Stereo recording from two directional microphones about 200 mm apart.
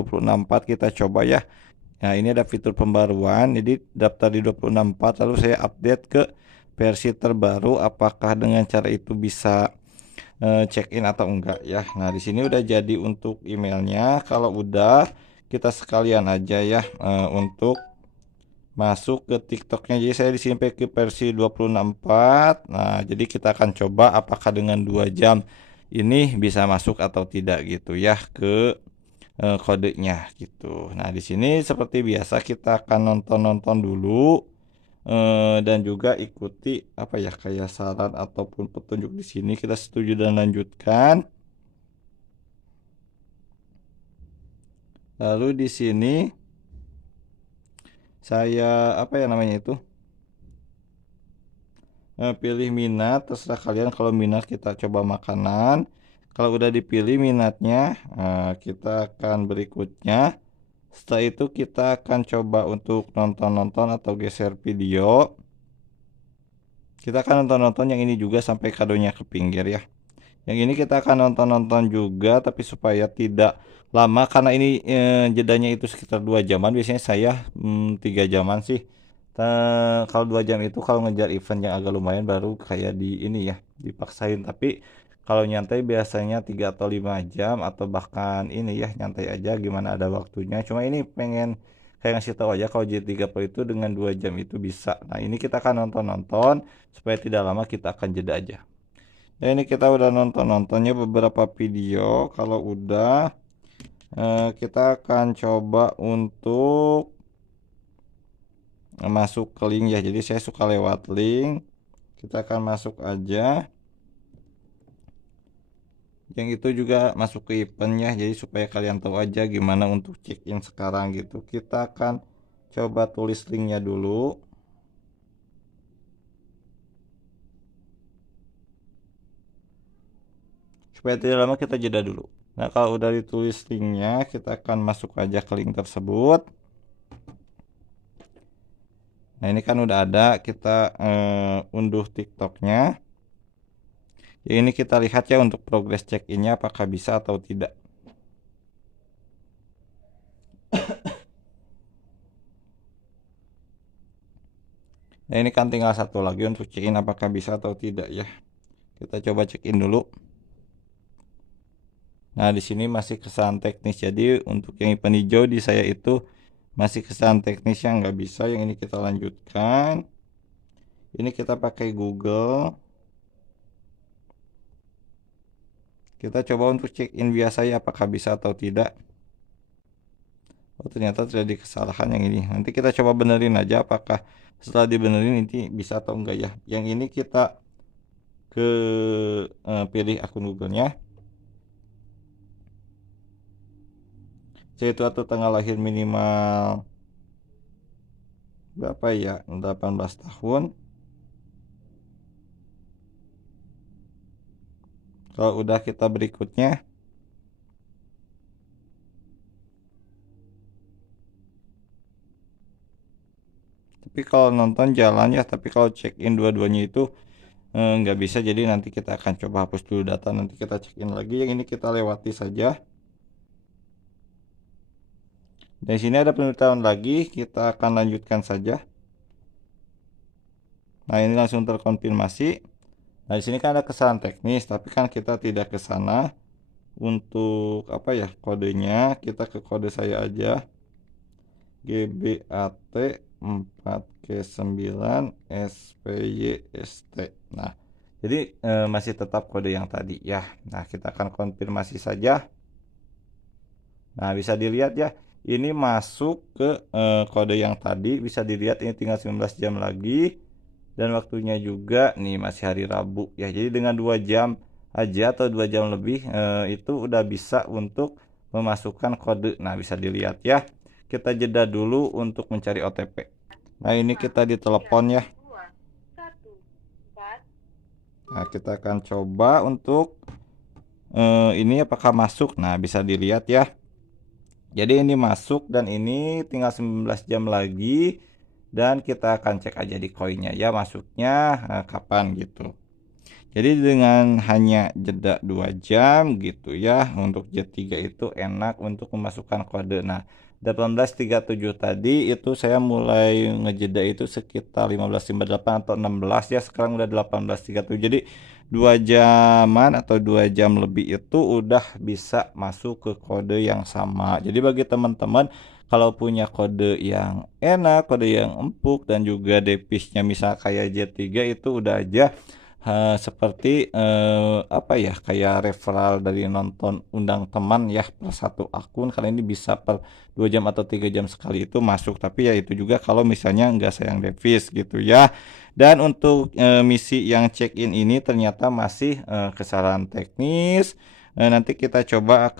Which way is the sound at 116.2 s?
40° left (ahead or behind).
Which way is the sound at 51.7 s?
35° left (ahead or behind).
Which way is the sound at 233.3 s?
20° left (ahead or behind).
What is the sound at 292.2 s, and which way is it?
Speech, 30° left (ahead or behind).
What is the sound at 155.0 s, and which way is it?
Speech, 35° left (ahead or behind).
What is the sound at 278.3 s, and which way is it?
Speech, 20° left (ahead or behind).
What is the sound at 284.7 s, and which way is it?
Speech, 35° left (ahead or behind).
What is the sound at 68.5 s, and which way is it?
A man's voice, 35° left (ahead or behind).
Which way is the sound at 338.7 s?
15° left (ahead or behind).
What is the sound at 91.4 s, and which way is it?
Speech, 15° left (ahead or behind).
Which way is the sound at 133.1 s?
15° left (ahead or behind).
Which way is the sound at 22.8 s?
35° left (ahead or behind).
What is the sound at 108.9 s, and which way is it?
A man's voice, 35° left (ahead or behind).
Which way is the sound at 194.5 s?
25° left (ahead or behind).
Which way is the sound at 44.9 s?
40° left (ahead or behind).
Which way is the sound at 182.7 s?
50° left (ahead or behind).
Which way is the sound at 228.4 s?
30° left (ahead or behind).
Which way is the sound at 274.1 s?
30° left (ahead or behind).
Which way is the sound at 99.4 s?
30° left (ahead or behind).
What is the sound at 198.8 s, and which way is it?
Speech, 25° left (ahead or behind).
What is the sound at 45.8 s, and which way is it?
Speech, 45° left (ahead or behind).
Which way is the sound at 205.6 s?
30° left (ahead or behind).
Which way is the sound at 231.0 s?
35° left (ahead or behind).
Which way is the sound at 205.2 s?
30° left (ahead or behind).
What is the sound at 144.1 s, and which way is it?
Speech, 45° left (ahead or behind).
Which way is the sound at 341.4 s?
40° left (ahead or behind).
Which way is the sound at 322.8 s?
30° left (ahead or behind).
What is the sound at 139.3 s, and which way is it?
Speech, 35° left (ahead or behind).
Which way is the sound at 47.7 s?
45° left (ahead or behind).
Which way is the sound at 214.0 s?
45° left (ahead or behind).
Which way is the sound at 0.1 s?
45° left (ahead or behind).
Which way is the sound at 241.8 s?
30° left (ahead or behind).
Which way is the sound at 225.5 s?
30° left (ahead or behind).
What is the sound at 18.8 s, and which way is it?
Speech, 35° left (ahead or behind).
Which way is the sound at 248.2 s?
15° left (ahead or behind).